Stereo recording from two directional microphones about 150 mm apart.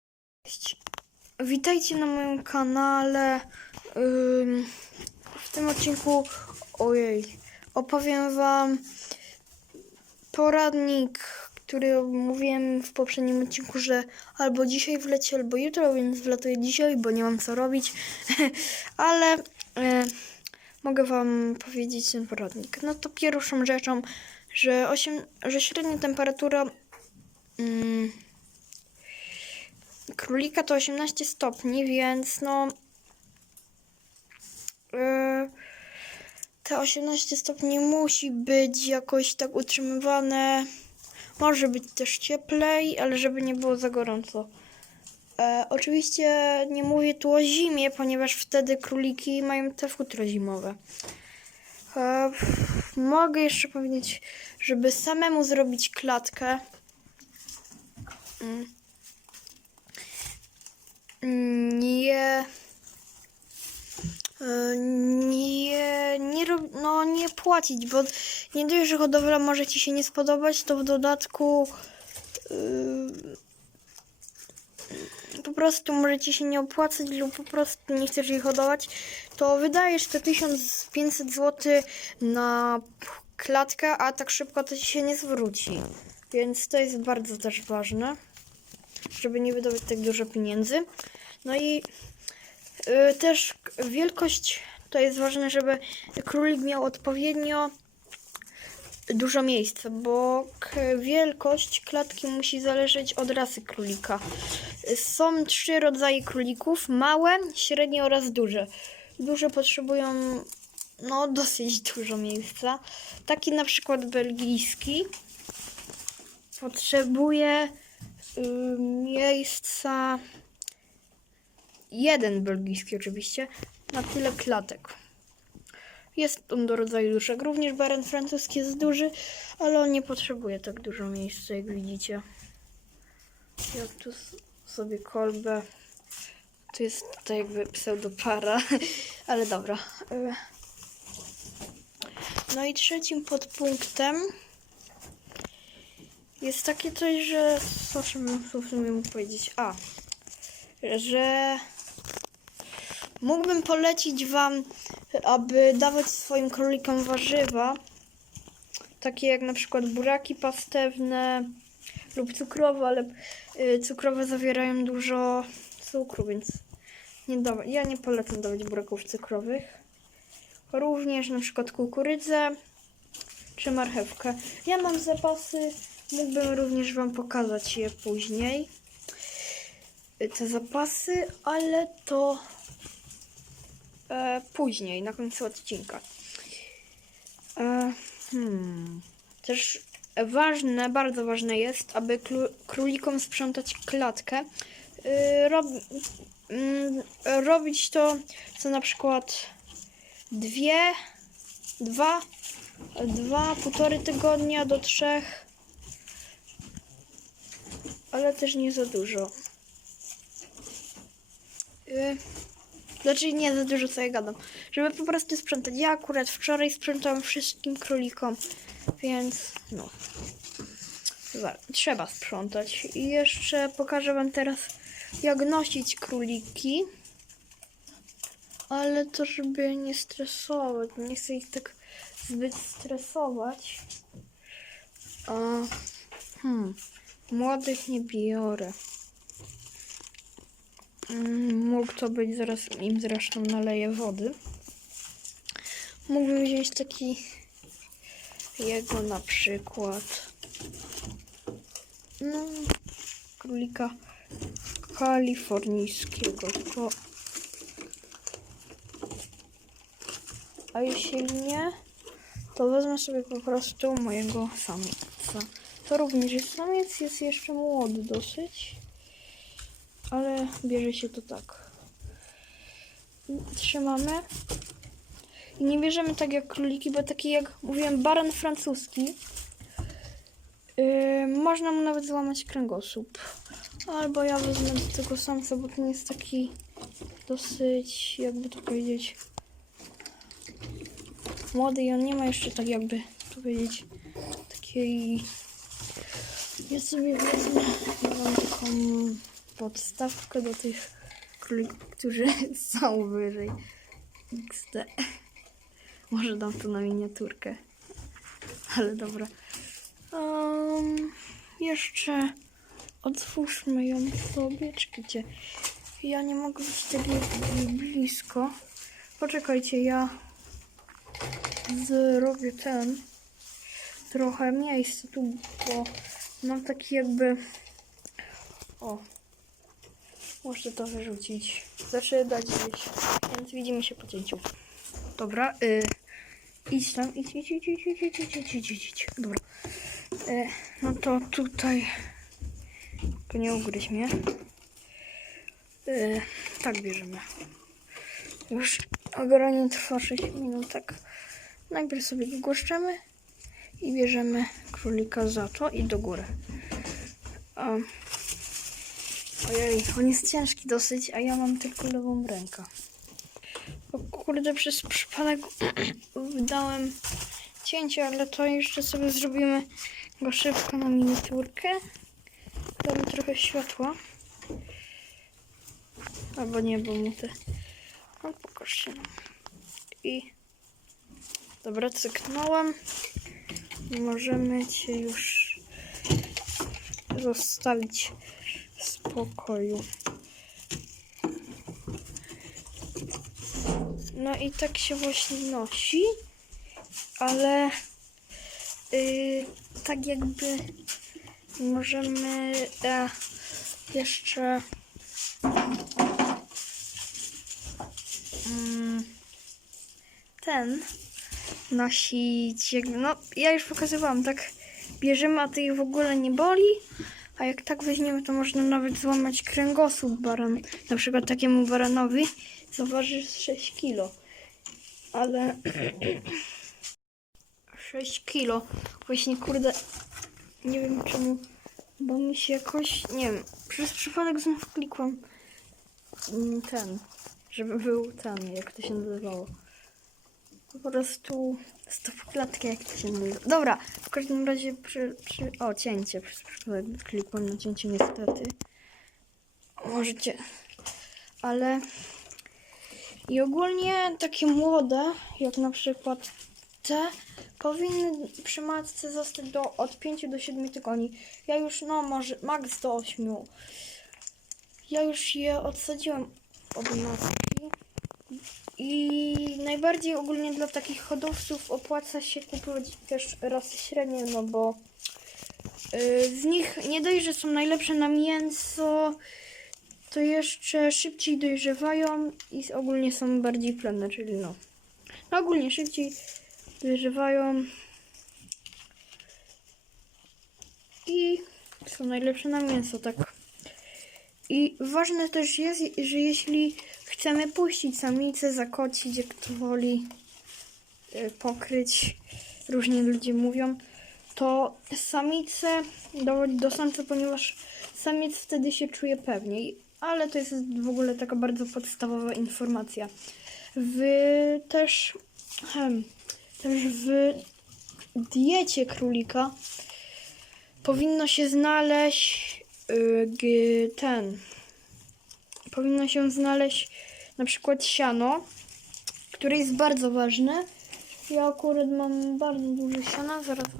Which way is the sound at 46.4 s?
20° left (ahead or behind).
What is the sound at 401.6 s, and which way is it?
Speech, 5° left (ahead or behind).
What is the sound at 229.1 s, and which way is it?
Speech, 15° right (ahead or behind).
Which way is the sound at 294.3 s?
10° left (ahead or behind).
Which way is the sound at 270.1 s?
Centre (ahead or behind).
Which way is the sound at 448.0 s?
15° right (ahead or behind).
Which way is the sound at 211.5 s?
5° left (ahead or behind).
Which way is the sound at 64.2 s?
Centre (ahead or behind).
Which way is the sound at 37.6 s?
5° left (ahead or behind).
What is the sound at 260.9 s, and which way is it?
Speech, 15° right (ahead or behind).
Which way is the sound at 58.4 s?
Centre (ahead or behind).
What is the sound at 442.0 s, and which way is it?
Speech, 10° right (ahead or behind).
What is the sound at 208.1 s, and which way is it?
Speech, 20° left (ahead or behind).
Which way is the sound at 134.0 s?
30° right (ahead or behind).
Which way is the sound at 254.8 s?
Centre (ahead or behind).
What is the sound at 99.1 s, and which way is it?
Speech, 20° right (ahead or behind).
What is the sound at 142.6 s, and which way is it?
Speech, 10° left (ahead or behind).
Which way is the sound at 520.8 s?
Centre (ahead or behind).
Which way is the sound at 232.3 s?
Centre (ahead or behind).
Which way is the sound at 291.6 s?
5° left (ahead or behind).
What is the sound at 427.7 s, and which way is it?
Speech, centre (ahead or behind).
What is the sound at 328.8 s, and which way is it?
Speech, 15° right (ahead or behind).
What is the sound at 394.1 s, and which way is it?
Speech, 10° left (ahead or behind).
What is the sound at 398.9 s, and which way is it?
Speech, centre (ahead or behind).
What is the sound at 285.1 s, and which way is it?
Speech, 20° left (ahead or behind).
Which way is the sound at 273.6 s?
10° right (ahead or behind).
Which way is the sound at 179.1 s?
5° right (ahead or behind).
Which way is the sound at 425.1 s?
20° left (ahead or behind).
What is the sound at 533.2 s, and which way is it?
Speech, centre (ahead or behind).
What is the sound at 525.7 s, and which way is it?
Speech, 10° left (ahead or behind).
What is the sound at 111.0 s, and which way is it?
Speech, 15° right (ahead or behind).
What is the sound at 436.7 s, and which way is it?
Speech, 10° right (ahead or behind).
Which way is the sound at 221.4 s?
Centre (ahead or behind).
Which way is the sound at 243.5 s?
5° left (ahead or behind).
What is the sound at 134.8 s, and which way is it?
Speech, 10° right (ahead or behind).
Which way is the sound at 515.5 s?
10° left (ahead or behind).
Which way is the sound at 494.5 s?
15° right (ahead or behind).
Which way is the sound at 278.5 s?
10° right (ahead or behind).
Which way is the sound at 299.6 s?
Centre (ahead or behind).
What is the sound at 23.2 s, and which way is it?
Speech, 5° right (ahead or behind).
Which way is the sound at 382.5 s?
20° right (ahead or behind).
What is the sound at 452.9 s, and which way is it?
Speech, centre (ahead or behind).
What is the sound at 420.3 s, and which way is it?
Speech, 5° right (ahead or behind).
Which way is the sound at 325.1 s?
15° right (ahead or behind).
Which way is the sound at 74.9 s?
Centre (ahead or behind).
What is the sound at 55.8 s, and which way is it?
Speech, centre (ahead or behind).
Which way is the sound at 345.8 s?
10° right (ahead or behind).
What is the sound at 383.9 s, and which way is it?
Speech, 5° right (ahead or behind).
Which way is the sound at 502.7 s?
5° left (ahead or behind).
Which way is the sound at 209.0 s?
20° left (ahead or behind).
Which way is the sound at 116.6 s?
10° right (ahead or behind).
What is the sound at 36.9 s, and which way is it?
Speech, 25° left (ahead or behind).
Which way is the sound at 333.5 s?
Centre (ahead or behind).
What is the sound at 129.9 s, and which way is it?
Speech, centre (ahead or behind).